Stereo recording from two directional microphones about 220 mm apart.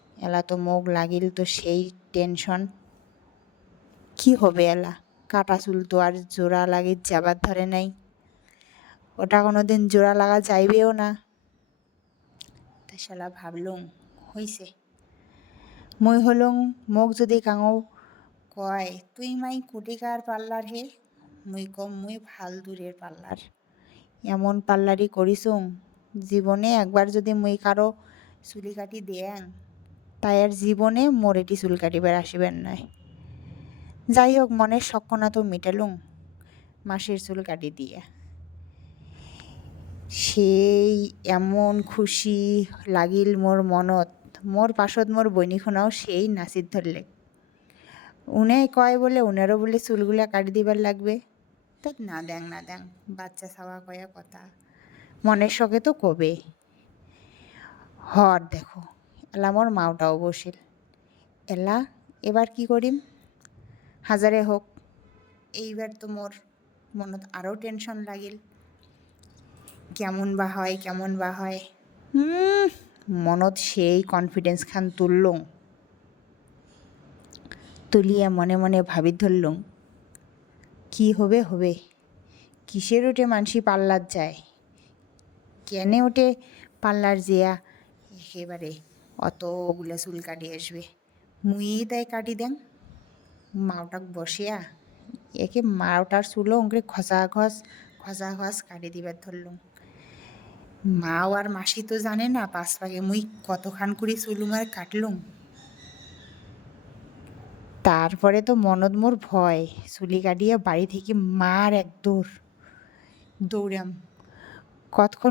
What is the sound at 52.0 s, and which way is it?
A woman's voice, centre (ahead or behind).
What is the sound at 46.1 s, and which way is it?
A woman's voice, 40° left (ahead or behind).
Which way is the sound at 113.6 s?
Centre (ahead or behind).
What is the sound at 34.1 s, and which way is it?
Speech, 45° left (ahead or behind).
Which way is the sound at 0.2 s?
40° left (ahead or behind).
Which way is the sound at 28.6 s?
Centre (ahead or behind).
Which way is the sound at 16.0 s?
40° left (ahead or behind).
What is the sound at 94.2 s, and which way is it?
Speech, 35° left (ahead or behind).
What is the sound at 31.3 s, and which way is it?
Speech, 45° left (ahead or behind).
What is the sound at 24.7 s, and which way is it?
Speech, 45° left (ahead or behind).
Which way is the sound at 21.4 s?
30° left (ahead or behind).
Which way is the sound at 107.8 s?
40° left (ahead or behind).